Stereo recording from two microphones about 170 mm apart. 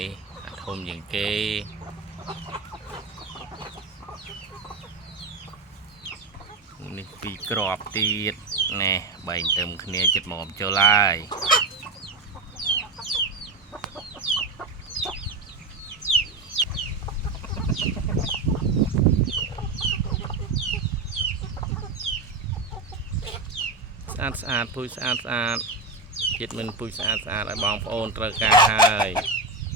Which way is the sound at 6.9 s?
10° left (ahead or behind).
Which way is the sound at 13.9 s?
5° right (ahead or behind).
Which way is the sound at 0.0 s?
Centre (ahead or behind).